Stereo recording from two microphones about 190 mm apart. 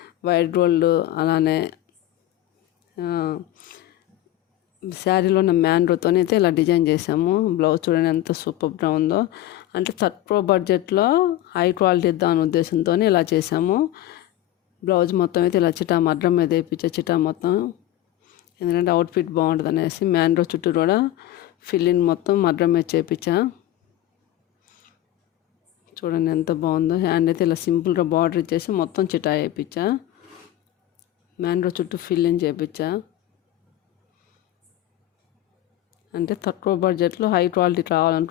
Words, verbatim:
White gold, అలానే శారీలో ఉన్న మ్యాండ్రోతో అయితే ఇలా డిజైన్ చేసాము. బ్లౌజ్ చూడండి ఎంత సూపర్గా ఉందో. అంటే తక్కువ బడ్జెట్లో హై క్వాలిటీ ఇద్దాం అనే ఉద్దేశంతో ఇలా చేసాము. బ్లౌజ్ మొత్తం అయితే ఇలా చిటా మగ్గం మీద వేయించే చిటా మొత్తం, ఎందుకంటే అవుట్ఫిట్ బాగుంటుంది అనేసి. మ్యాండ్రో చుట్టూ కూడా ఫిల్లింగ్ మొత్తం మగ్గం మీద చేయించా. చూడండి ఎంత బాగుందో. హ్యాండ్ అయితే ఇలా సింపుల్గా బార్డర్ ఇచ్చేసి మొత్తం చిటా వేయించా. మ్యాండ్రో చుట్టూ ఫిల్లింగ్ చేయించా. అంటే తక్కువ బడ్జెట్లో హై క్వాలిటీ కావాలనుకుంటున్నాను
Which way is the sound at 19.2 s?
55° left (ahead or behind).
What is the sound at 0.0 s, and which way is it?
Speech, 60° left (ahead or behind).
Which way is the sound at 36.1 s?
55° left (ahead or behind).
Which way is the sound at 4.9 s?
60° left (ahead or behind).